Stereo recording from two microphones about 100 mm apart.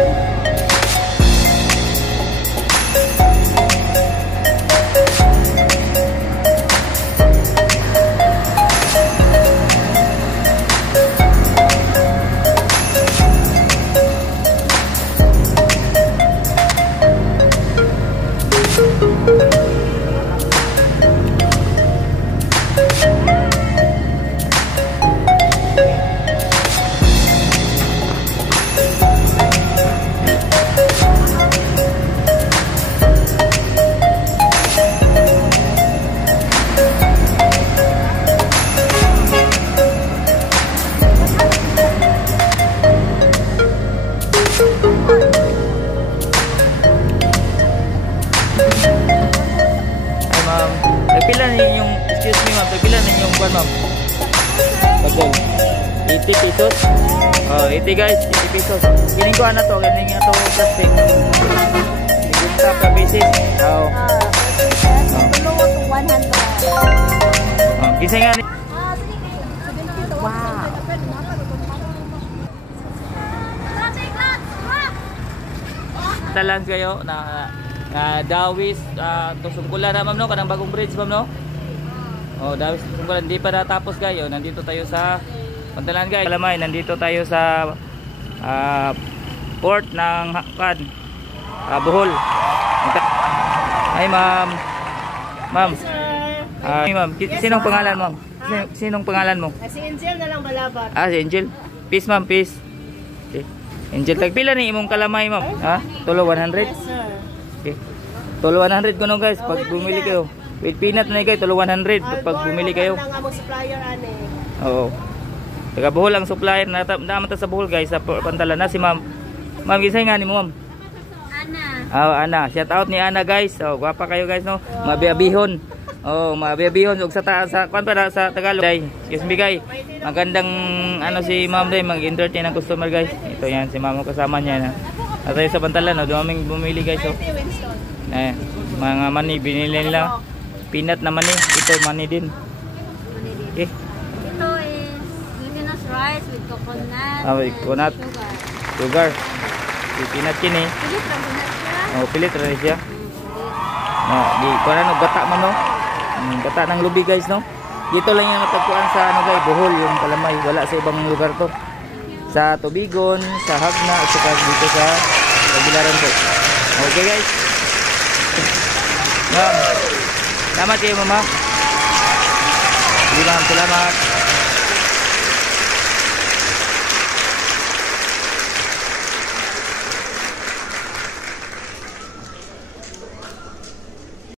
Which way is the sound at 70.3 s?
Centre (ahead or behind).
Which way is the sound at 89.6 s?
10° left (ahead or behind).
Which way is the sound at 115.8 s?
5° right (ahead or behind).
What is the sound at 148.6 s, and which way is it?
Speech, centre (ahead or behind).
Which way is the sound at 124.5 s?
35° right (ahead or behind).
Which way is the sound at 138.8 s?
10° right (ahead or behind).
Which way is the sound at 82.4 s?
40° left (ahead or behind).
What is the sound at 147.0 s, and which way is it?
Speech, 30° right (ahead or behind).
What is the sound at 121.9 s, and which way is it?
Speech, 20° right (ahead or behind).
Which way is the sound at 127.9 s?
5° right (ahead or behind).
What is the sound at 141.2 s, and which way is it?
Speech, centre (ahead or behind).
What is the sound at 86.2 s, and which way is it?
Speech, 10° left (ahead or behind).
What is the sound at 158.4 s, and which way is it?
Speech, centre (ahead or behind).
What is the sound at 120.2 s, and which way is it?
Speech, 40° right (ahead or behind).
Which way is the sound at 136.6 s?
10° right (ahead or behind).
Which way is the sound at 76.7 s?
35° left (ahead or behind).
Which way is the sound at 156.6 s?
30° right (ahead or behind).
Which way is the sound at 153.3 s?
Centre (ahead or behind).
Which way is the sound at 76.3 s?
10° left (ahead or behind).